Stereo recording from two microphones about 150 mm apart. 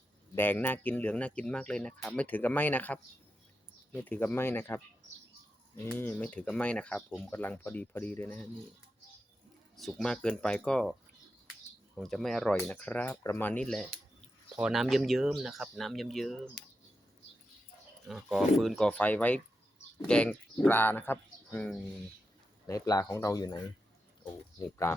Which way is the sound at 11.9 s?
Centre (ahead or behind).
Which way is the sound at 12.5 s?
5° left (ahead or behind).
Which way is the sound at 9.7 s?
5° left (ahead or behind).